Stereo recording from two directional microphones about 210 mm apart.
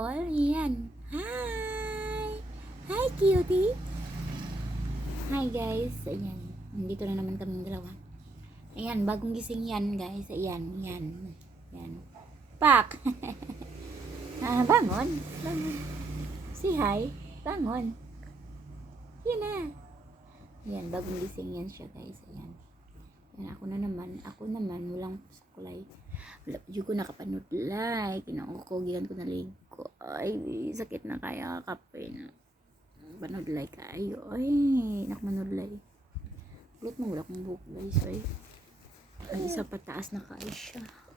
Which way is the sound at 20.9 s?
15° right (ahead or behind).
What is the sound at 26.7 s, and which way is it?
Speech, 20° right (ahead or behind).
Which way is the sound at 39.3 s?
10° right (ahead or behind).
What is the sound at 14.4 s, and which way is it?
A woman's voice, 10° right (ahead or behind).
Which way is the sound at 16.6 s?
10° right (ahead or behind).